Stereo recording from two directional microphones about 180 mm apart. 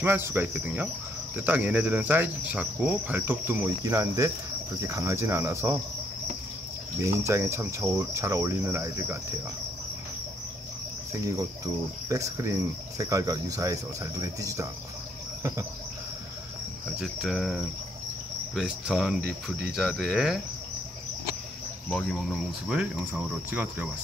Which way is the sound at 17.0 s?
Centre (ahead or behind).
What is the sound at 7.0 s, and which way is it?
Cricket, 15° right (ahead or behind).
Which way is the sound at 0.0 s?
10° right (ahead or behind).